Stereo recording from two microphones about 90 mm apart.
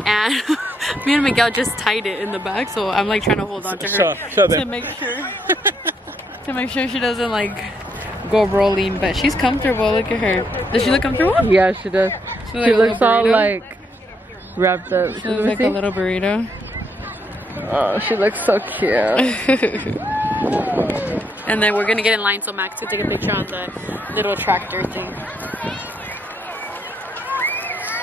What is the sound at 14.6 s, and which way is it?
Speech, 25° right (ahead or behind).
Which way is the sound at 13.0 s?
20° right (ahead or behind).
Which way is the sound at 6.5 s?
15° left (ahead or behind).